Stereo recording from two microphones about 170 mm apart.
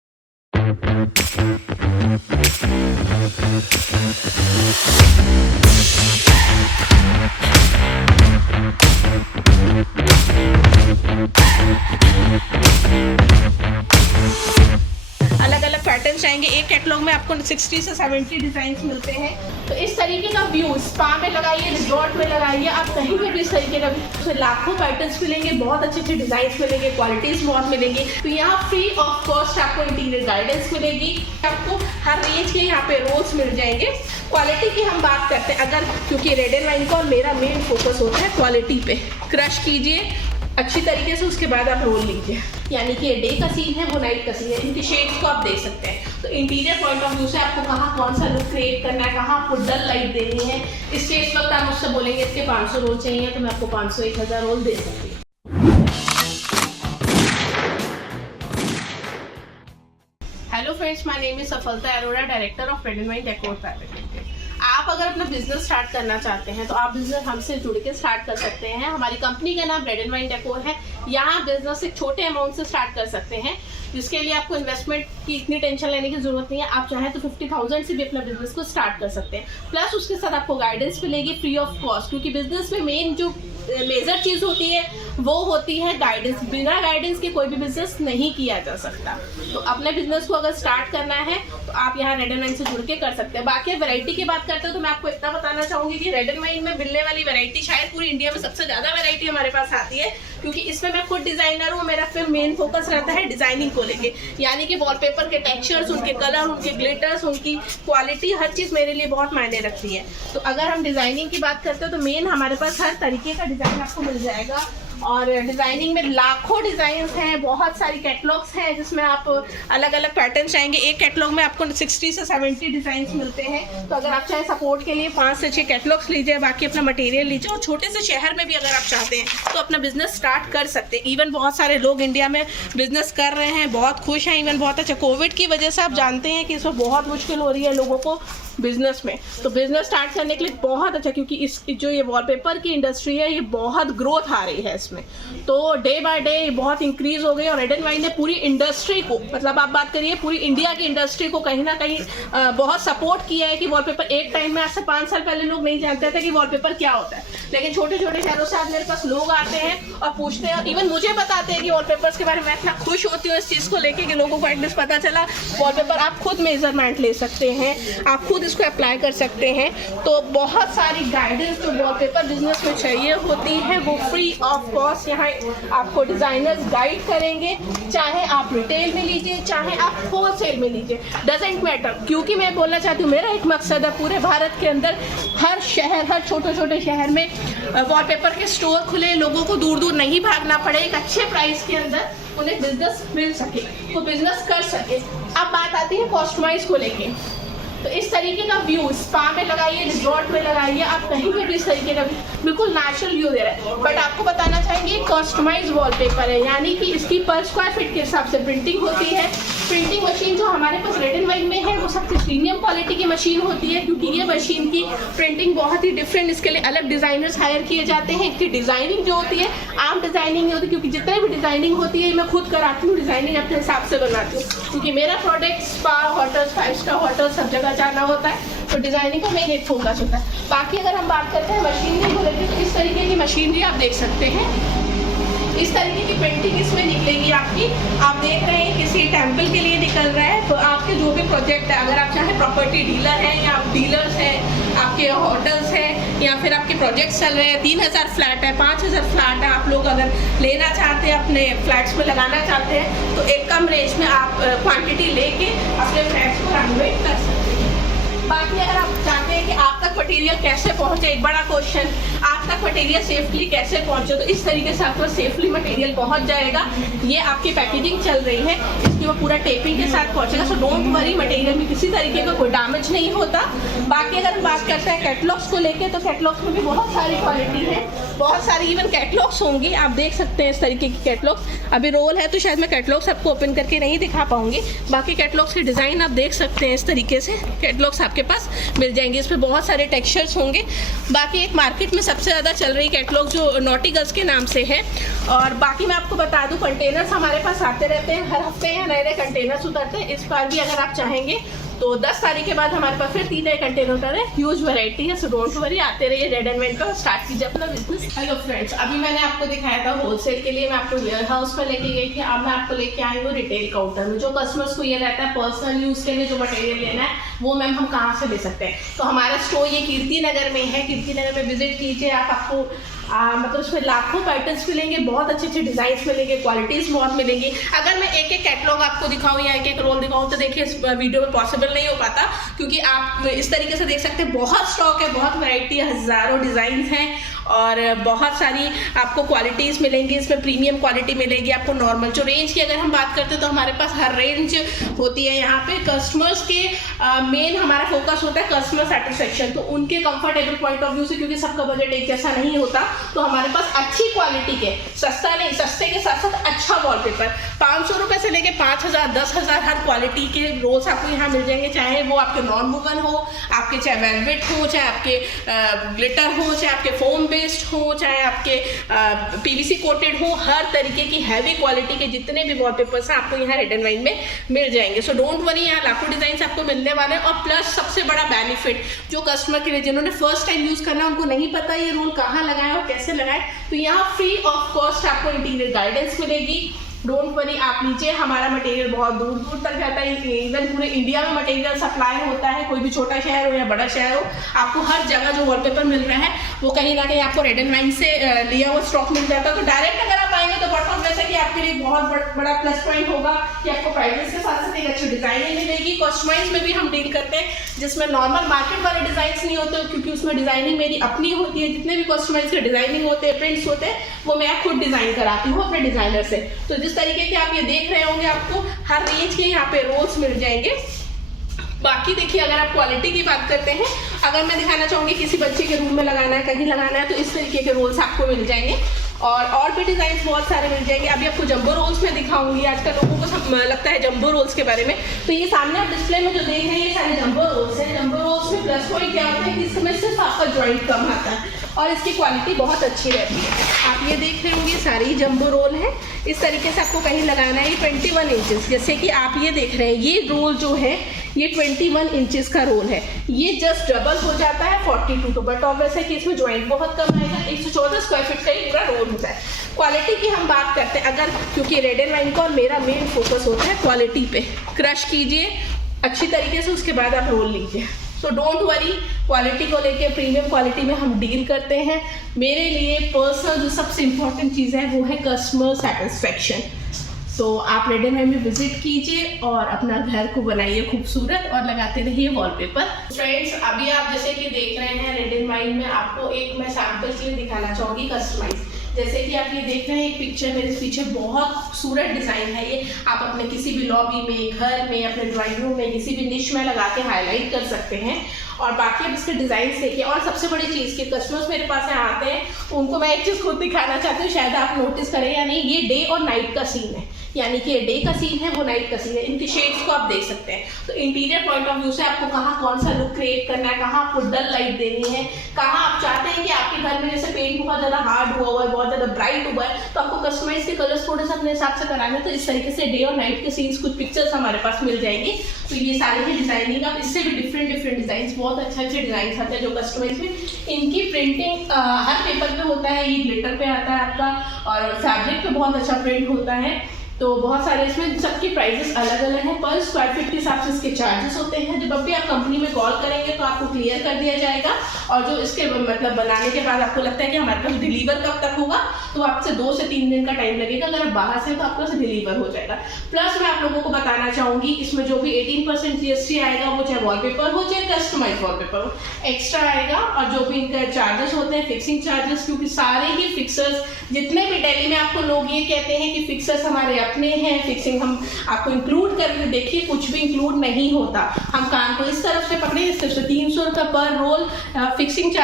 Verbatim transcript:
अलग अलग पैटर्न्स आएंगे। एक कैटलॉग में आपको साठ से सत्तर डिजाइन मिलते हैं। तो इस तरीके का व्यू स्पा में लगाइए, रिजॉर्ट में लगाइए, आप कहीं पे भी इस तरीके का तो लाखों पैटर्न्स मिलेंगे, बहुत अच्छे अच्छे डिजाइन मिलेंगे, क्वालिटीज बहुत मिलेंगी। तो यहाँ फ्री ऑफ कॉस्ट आपको इंटीरियर गाइडेंस मिलेगी, आपको हर रेंज के यहाँ पे रोल्स मिल जाएंगे। क्वालिटी की हम बात करते हैं अगर, क्योंकि रेड एंड वाइन का और मेरा मेन फोकस होता है क्वालिटी पे। क्रश कीजिए अच्छी तरीके से, उसके बाद आप रोल लीजिए, यानी कि ये डे का सीन है, वो नाइट का सीन है, इनकी शेड्स को आप देख सकते हैं। तो इंटीरियर पॉइंट ऑफ व्यू से आपको कहाँ कौन सा लुक क्रिएट करना है, कहाँ आपको डल लाइट देनी है, इसके इस वक्त आप मुझसे बोलेंगे इसके पाँच सौ रोल चाहिए तो मैं आपको पाँच सौ एक हज़ार रोल दे सकती हूँ। Hello friends, my name is सफलता Arora, director of red and wine decor private limited. आप अगर अपना बिजनेस स्टार्ट करना चाहते हैं तो आप बिजनेस हमसे जुड़ के स्टार्ट कर सकते हैं। हमारी कंपनी का नाम रेड एंड वाइन डेकोर है। यहाँ बिजनेस एक छोटे अमाउंट से स्टार्ट कर सकते हैं, जिसके लिए आपको इन्वेस्टमेंट की इतनी टेंशन लेने की जरूरत नहीं है। आप चाहें तो फिफ्टी थाउजेंड से भी अपना बिजनेस को स्टार्ट कर सकते हैं। प्लस उसके साथ आपको गाइडेंस मिलेगी फ्री ऑफ कॉस्ट, क्योंकि बिजनेस में मेन जो मेजर चीज़ होती है वो होती है गाइडेंस। बिना गाइडेंस के कोई भी बिजनेस नहीं किया जा सकता। तो अपने बिजनेस को अगर स्टार्ट करना है तो आप यहाँ रेड एंड वाइन से जुड़ के कर सकते हैं। बाकी वैरायटी की बात करते हैं तो मैं आपको इतना बताना चाहूँगी कि रेड एंड वाइन में मिलने वाली वैरायटी शायद पूरी इंडिया में सबसे ज़्यादा वैरायटी हमारे पास आती है, क्योंकि इसमें मैं खुद डिजाइनर हूँ। मेरा फिर मेन फोकस रहता है डिजाइनिंग को लेके, यानी कि वॉलपेपर के टेक्सचर्स, उनके कलर, उनके ग्लिटर्स, उनकी क्वालिटी, हर चीज़ मेरे लिए बहुत मायने रखती है। तो अगर हम डिजाइनिंग की बात करते हैं तो मेन हमारे पास हर तरीके का डिजाइन आपको मिल जाएगा। और डिज़ाइनिंग में लाखों डिज़ाइन हैं, बहुत सारी कैटलॉग्स हैं जिसमें आप अलग अलग पैटर्न्स आएंगे। एक कैटलॉग में आपको साठ से सत्तर डिज़ाइन मिलते हैं। तो अगर आप चाहे सपोर्ट के लिए पाँच से छः कैटलॉग्स लीजिए, बाकी अपना मटेरियल लीजिए। और छोटे से शहर में भी अगर आप चाहते हैं तो अपना बिजनेस स्टार्ट कर सकते हैं। इवन बहुत सारे लोग इंडिया में बिजनेस कर रहे हैं, बहुत खुश हैं, इवन बहुत अच्छा। कोविड की वजह से आप जानते हैं कि इसमें बहुत मुश्किल हो रही है लोगों को बिजनेस में, तो बिजनेस स्टार्ट करने के लिए बहुत अच्छा, क्योंकि इस जो ये वॉलपेपर की इंडस्ट्री है ये बहुत ग्रोथ आ रही है इसमें। तो डे बाय डे बहुत इंक्रीज हो गई और रेड एंड वाइन ने पूरी इंडस्ट्री को, मतलब आप बात करिए पूरी इंडिया की इंडस्ट्री को कहीं ना कहीं आ, बहुत सपोर्ट किया है कि वॉलपेपर एक टाइम में, आज से पाँच साल पहले लोग नहीं जानते थे कि वॉलपेपर क्या होता है। लेकिन छोटे छोटे शहरों से आज मेरे पास लोग आते हैं और पूछते हैं, इवन मुझे बताते हैं कि वॉलपेपर्स के बारे में। मैं इतना खुश होती हूँ इस चीज़ को लेके कि लोगों को एटलीस्ट पता चला वॉलपेपर आप खुद मेजरमेंट ले सकते हैं, आप खुद इसको अप्लाई कर सकते हैं। तो बहुत सारी गाइडेंस जो वॉलपेपर बिजनेस में चाहिए होती है वो फ्री ऑफ कॉस्ट यहाँ आपको डिज़ाइनर्स गाइड करेंगे, चाहे आप रिटेल में लीजिए चाहे आप होलसेल में लीजिए, डजेंट मैटर। क्योंकि मैं बोलना चाहती हूँ मेरा एक मकसद है पूरे भारत के अंदर हर शहर, हर छोटे छोटे शहर में वॉलपेपर के स्टोर खुले, लोगों को दूर दूर नहीं भागना पड़े, एक अच्छे प्राइस के अंदर उन्हें बिजनेस मिल सके, वो बिजनेस कर सके। अब बात आती है कस्टमाइज को लेके, तो इस तरीके का व्यू स्पा में लगाइए, रिजॉर्ट में लगाइए, आप कहीं पे भी इस तरीके का बिल्कुल नेचुरल व्यू दे रहा है। बट आपको बताना चाहेंगे कस्टमाइज वॉलपेपर है, यानी कि इसकी पर स्क्वायर फीट के हिसाब से प्रिंटिंग होती है। प्रिंटिंग मशीन जो हमारे पास रेड एंड वाइट में है वो सबसे प्रीमियम क्वालिटी की मशीन होती है, क्योंकि ये मशीन की प्रिंटिंग बहुत ही डिफरेंट, इसके लिए अलग डिज़ाइनर्स हायर किए जाते हैं। इसकी डिज़ाइनिंग जो होती है आम डिज़ाइनिंग नहीं होती, क्योंकि जितने भी डिज़ाइनिंग होती है मैं खुद कराती हूँ, डिज़ाइनिंग अपने हिसाब से बनाती हूँ, क्योंकि मेरा product spa hotels, five star hotel सब जगह जाना होता है, तो डिज़ाइनिंग का मेन एक फोकस होता है। बाकी अगर हम बात करते हैं मशीनरी को लेकर, तो इस तरीके की मशीनरी आप देख सकते हैं, इस तरीके की प्रिंटिंग इसमें निकलेगी आपकी। आप देख रहे हैं किसी टेम्पल के लिए निकल रहा है, तो आपके जो भी प्रोजेक्ट है, अगर आप चाहे प्रॉपर्टी डीलर हैं या आप डीलर्स हैं, आपके होटल्स हैं या फिर आपके प्रोजेक्ट्स चल रहे हैं, तीन हज़ार फ्लैट है, पाँच हज़ार फ्लैट है, आप लोग अगर लेना चाहते हैं, अपने फ्लैट्स में लगाना चाहते हैं, तो एक कम रेंज में आप क्वान्टिटी लेके अपने फ्लैट्स को रेनोवेट कर सकते हैं। बाकी अगर आप चाहते हैं कि आप तक मटेरियल कैसे पहुंचे, एक बड़ा क्वेश्चन, आप तक मटेरियल सेफली कैसे पहुंचे, तो इस तरीके से आपको सेफली मटेरियल पहुंच जाएगा। ये आपकी पैकेजिंग चल रही है, इसकी वो पूरा टेपिंग के साथ पहुंचेगा, सो डोंट वरी, मटेरियल में किसी तरीके का कोई डैमेज नहीं होता। बाकी अगर हम बात करते हैं कैटलॉग्स को लेके, तो कैटलॉग्स में भी बहुत सारी क्वालिटी है, बहुत सारी इवन कैटलॉग्स होंगी, आप देख सकते हैं इस तरीके की कैटलॉग्स। अभी रोल है तो शायद मैं कैटलॉग्स आपको ओपन करके नहीं दिखा पाऊंगी, बाकी कैटलॉग्स की डिज़ाइन आप देख सकते हैं, इस तरीके से कैटलॉग्स आपके पास मिल जाएंगे, इसमें बहुत सारे टेक्सचर्स होंगे। बाकी एक मार्केट में सबसे ज़्यादा चल रही कैटलॉग जो नॉटी गर्ल्स के नाम से है। और बाकी मैं आपको बता दूं, कंटेनर्स हमारे पास आते रहते हैं, हर हफ्ते यहाँ नए नए कंटेनर्स उतरते हैं। इस बार भी अगर आप चाहेंगे तो दस तारीख के बाद हमारे पास फिर तीन नए कंटेनर होता है, ह्यूज वैरायटी है, सो डोंट वरी, आते रहिए रेड एंड वेंट पर, स्टार्ट कीजिए अपना बिजनेस। हेलो फ्रेंड्स, अभी मैंने आपको दिखाया था होलसेल के लिए, मैं आपको वेयर हाउस में लेके गई थी। अब मैं आपको लेके आई हूँ रिटेल काउंटर में। जो कस्टमर्स को ये रहता है पर्सनल यूज़ के लिए जो मटेरियल लेना है वो मैम हम कहाँ से ले सकते हैं, तो हमारा स्टोर ये कीर्ति नगर में है। कीर्ति नगर में विजिट कीजिए आप, आपको आ, मतलब उसमें लाखों पैटर्न्स मिलेंगे, बहुत अच्छे अच्छे डिज़ाइंस मिलेंगे, क्वालिटीज़ बहुत मिलेंगी। अगर मैं एक एक कैटलॉग आपको दिखाऊं या एक एक रोल दिखाऊं तो देखिए इस वीडियो में पॉसिबल नहीं हो पाता, क्योंकि आप इस तरीके से देख सकते हैं बहुत स्टॉक है, बहुत वैरायटी है, हज़ारों डिज़ाइंस हैं और बहुत सारी आपको क्वालिटीज़ मिलेंगी। इसमें प्रीमियम क्वालिटी मिलेगी आपको, नॉर्मल जो रेंज की अगर हम बात करते हैं तो हमारे पास हर रेंज होती है। यहाँ पे कस्टमर्स के मेन हमारा फोकस होता है कस्टमर सेटिस्फेक्शन, तो उनके कंफर्टेबल पॉइंट ऑफ व्यू से, क्योंकि सबका बजट एक जैसा नहीं होता, तो हमारे पास अच्छी क्वालिटी के, सस्ता नहीं, सस्ते के साथ साथ अच्छा वॉलपेपर, पाँच सौ रुपये से लेके पाँच हज़ार दस हज़ार हर क्वालिटी के रोल्स आपको यहाँ मिल जाएंगे, चाहे वो आपके नॉन वुवन हो, आपके चाहे वेलवेट हो, चाहे आपके ग्लिटर हो, चाहे आपके फोम बेस्ड हो, चाहे आपके पीवीसी कोटेड हो, हर तरीके की हैवी क्वालिटी के जितने भी वॉलपेपर्स हैं आपको यहाँ रेड एंड वाइन में मिल जाएंगे। सो डोंट वरी, यहाँ लाखों डिजाइन आपको मिलने वाले हैं। और प्लस सबसे बड़ा बेनिफिट जो कस्टमर के लिए, जिन्होंने फर्स्ट टाइम यूज करना उनको नहीं पता ये रोल कहाँ लगाए और कैसे लगाए, तो यहाँ फ्री ऑफ कॉस्ट आपको इंटीरियर गाइडेंस मिलेगी। डोंट वरी, आप नीचे, हमारा मटेरियल बहुत दूर दूर तक जाता है, इवन पूरे इंडिया में मटेरियल सप्लाई होता है, कोई भी छोटा शहर हो या बड़ा शहर हो, आपको हर जगह जो वॉलपेपर मिल रहा है वो कहीं ना कहीं आपको रेड एंड वाइन से लिया हुआ स्टॉक मिल जाता है। तो डायरेक्ट अगर आप आएंगे तो बॉटम वैसे कि आपके लिए बहुत बड़ा प्लस पॉइंट होगा कि आपको प्राइसेस के साथ साथ एक अच्छी डिजाइनिंग मिलेगी। कस्टमाइज में भी हम डील करते हैं, जिसमें नॉर्मल मार्केट वाले डिजाइन नहीं होते, क्योंकि उसमें डिजाइनिंग मेरी अपनी होती है। जितने भी कस्टमाइज के डिजाइनिंग होते हैं, प्रिंट्स होते हैं, वो मैं खुद डिजाइन कराती हूँ अपने डिजाइनर से। तो जिस तरीके के आप ये देख रहे होंगे आपको हर रेंज के यहाँ पे रोल्स मिल जाएंगे। बाकी देखिए, अगर आप क्वालिटी की बात करते हैं, अगर मैं दिखाना चाहूँगी किसी बच्चे के रूम में लगाना है, कहीं लगाना है, तो इस तरीके के रोल्स आपको मिल जाएंगे और और भी डिज़ाइन बहुत सारे मिल जाएंगे। अभी आपको जंबो रोल्स में दिखाऊंगी, आजकल लोगों को सब लगता है जंबो रोल्स के बारे में, तो ये सामने आप डिस्प्ले में जो देख रहे हैं ये सारे जंबो रोल्स हैं। जंबो रोल्स में प्लस पॉइंट क्या होता है कि इसमें सिर्फ आपका जॉइंट कम आता है और इसकी क्वालिटी बहुत अच्छी रहती है। आप ये देख रहे होंगे सारी जंबो रोल है, इस तरीके से आपको कहीं लगाना है। ये ट्वेंटी वन इंचेस, जैसे कि आप ये देख रहे हैं, ये रोल जो है ये इक्कीस इंचेस का रोल है, ये जस्ट डबल हो जाता है बयालीस, तो बट ऑब्वियस है कि इसमें जॉइंट बहुत कम आएगा। एक सौ चौदह स्क्वायर फीट का ही पूरा रोल होता है। क्वालिटी की हम बात करते हैं, अगर क्योंकि रेड एंड वाइन का और मेरा मेन फोकस होता है क्वालिटी पे, क्रश कीजिए अच्छी तरीके से, उसके बाद आप रोल लीजिए। सो डोंट वरी, क्वालिटी को लेके प्रीमियम क्वालिटी में हम डील करते हैं। मेरे लिए पर्सनल जो सबसे इम्पोर्टेंट चीज़ है वो है कस्टमर सेटिस्फेक्शन। तो आप रेड एंड वाइन में विजिट कीजिए और अपना घर को बनाइए खूबसूरत और लगाते रहिए वॉलपेपर। फ्रेंड्स, अभी आप जैसे कि देख रहे हैं रेड एंड वाइन में, आपको एक मैं सैम्पल के लिए दिखाना चाहूँगी कस्टमाइज। जैसे कि आप ये देख रहे हैं एक पिक्चर मेरे पीछे, बहुत खूबसूरत डिज़ाइन है ये। आप अपने किसी भी लॉबी में, घर में, अपने ड्राइंग रूम में, किसी भी निश में लगा के हाईलाइट कर सकते हैं। और बाकी अब इसके डिज़ाइन देखिए। और सबसे बड़ी चीज़ कि कस्टमर्स मेरे पास यहाँ आते हैं, उनको मैं एक चीज़ खुद दिखाना चाहती हूँ, शायद आप नोटिस करें या नहीं, ये डे और नाइट का सीन है, यानी कि ये डे का सीन है, वो नाइट का सीन है। इनकी शेड्स को आप देख सकते हैं। तो इंटीरियर पॉइंट ऑफ व्यू से आपको कहाँ कौन सा लुक क्रिएट करना है, कहाँ आपको डल लाइट देनी है, कहाँ आप चाहते हैं कि आपके घर में जैसे पेंट बहुत ज़्यादा हार्ड हुआ हुआ है, बहुत ज़्यादा ब्राइट हुआ है, तो आपको कस्टमाइज के कलर्स थोड़े से अपने हिसाब से कराने हैं। तो इस तरीके से डे और नाइट के सीन्स कुछ पिक्चर्स हमारे पास मिल जाएंगे। तो ये सारे ही डिजाइनिंग, आप इससे भी डिफरेंट डिफरेंट डिजाइन, बहुत अच्छे अच्छे डिजाइन आते हैं जो कस्टमाइज में। इनकी प्रिंटिंग हर पेपर पे होता है, ये ग्लिटर पे आता है आपका, और फैब्रिक पे बहुत अच्छा प्रिंट होता है। तो बहुत सारे इसमें सबकी प्राइसेस अलग अलग हैं, पर स्क्वायर फीट के हिसाब से इसके चार्जेस होते हैं। जब भी आप कंपनी में कॉल करेंगे तो आपको क्लियर कर दिया जाएगा, और जो इसके मतलब बनाने के बाद आपको लगता है कि हमारे पास डिलीवर कब तक होगा, तो आपसे दो से तीन दिन का टाइम लगेगा। अगर आप बाहर से तो आपके पास डिलीवर हो जाएगा। प्लस मैं आप लोगों को बताना चाहूँगी, इसमें जो भी eighteen percent G S T आएगा, वो चाहे वॉलपेपर हो चाहे कस्टमाइज वॉलपेपर हो, एक्स्ट्रा आएगा। और जो भी इनका चार्जेस होते हैं, फिक्सिंग चार्जेस, क्योंकि सारे ही फिक्सर्स जितने भी दिल्ली में आपको लोग ये कहते हैं कि फिक्सर्स हमारे अपने हैं, फिक्सिंग हम आपको इंक्लूड करके, देखिए कुछ भी इंक्लूड नहीं होता। हम काम को इस तरफ से पकड़े, सिर्फ तीन सौ रुपये पर रोल फिक्सिंग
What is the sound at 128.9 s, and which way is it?
Speech, 45° left (ahead or behind).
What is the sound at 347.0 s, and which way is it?
A woman's voice, 60° left (ahead or behind).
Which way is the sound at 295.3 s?
40° left (ahead or behind).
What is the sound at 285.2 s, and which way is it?
A woman's voice, 85° left.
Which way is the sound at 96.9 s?
75° left (ahead or behind).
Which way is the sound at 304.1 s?
30° left (ahead or behind).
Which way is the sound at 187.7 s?
85° left.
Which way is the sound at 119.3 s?
90° left.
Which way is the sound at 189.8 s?
50° left (ahead or behind).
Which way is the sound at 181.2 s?
30° left (ahead or behind).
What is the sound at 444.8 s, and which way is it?
A woman's voice, 55° left (ahead or behind).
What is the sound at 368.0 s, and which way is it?
A woman's voice, 70° left (ahead or behind).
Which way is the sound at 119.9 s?
90° left.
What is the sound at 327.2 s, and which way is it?
A woman's voice, 70° left (ahead or behind).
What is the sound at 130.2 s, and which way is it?
A woman's voice, 15° left (ahead or behind).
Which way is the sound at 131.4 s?
50° left (ahead or behind).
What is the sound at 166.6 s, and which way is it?
A woman's voice, 35° left (ahead or behind).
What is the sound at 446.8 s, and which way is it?
Speech, 70° left (ahead or behind).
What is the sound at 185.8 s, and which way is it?
A woman's voice, 35° left (ahead or behind).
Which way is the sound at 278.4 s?
90° left.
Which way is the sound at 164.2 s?
60° left (ahead or behind).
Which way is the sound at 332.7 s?
65° left (ahead or behind).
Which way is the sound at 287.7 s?
70° left (ahead or behind).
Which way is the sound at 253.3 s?
15° left (ahead or behind).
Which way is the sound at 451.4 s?
60° left (ahead or behind).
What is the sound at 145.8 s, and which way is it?
A woman's voice, 25° left (ahead or behind).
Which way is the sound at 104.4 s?
90° left.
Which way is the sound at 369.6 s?
90° left.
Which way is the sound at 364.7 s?
65° left (ahead or behind).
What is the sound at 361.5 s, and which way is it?
A woman's voice, 80° left.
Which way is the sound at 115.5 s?
60° left (ahead or behind).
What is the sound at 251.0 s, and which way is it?
A woman's voice, 55° left (ahead or behind).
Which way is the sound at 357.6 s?
70° left (ahead or behind).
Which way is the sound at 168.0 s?
60° left (ahead or behind).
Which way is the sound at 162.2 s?
55° left (ahead or behind).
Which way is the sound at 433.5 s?
80° left.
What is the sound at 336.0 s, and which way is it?
A woman's voice, 70° left (ahead or behind).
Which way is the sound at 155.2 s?
45° right (ahead or behind).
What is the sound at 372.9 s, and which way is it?
A woman's voice, 70° left (ahead or behind).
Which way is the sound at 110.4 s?
5° right (ahead or behind).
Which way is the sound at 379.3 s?
65° left (ahead or behind).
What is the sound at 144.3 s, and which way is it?
A woman's voice, 25° left (ahead or behind).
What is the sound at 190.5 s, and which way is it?
A woman's voice, 15° left (ahead or behind).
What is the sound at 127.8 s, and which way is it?
A woman's voice, 65° left (ahead or behind).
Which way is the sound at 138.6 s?
20° left (ahead or behind).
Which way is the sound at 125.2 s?
70° left (ahead or behind).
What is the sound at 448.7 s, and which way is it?
A woman's voice, 80° left.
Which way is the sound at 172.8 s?
90° left.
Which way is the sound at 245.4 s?
70° left (ahead or behind).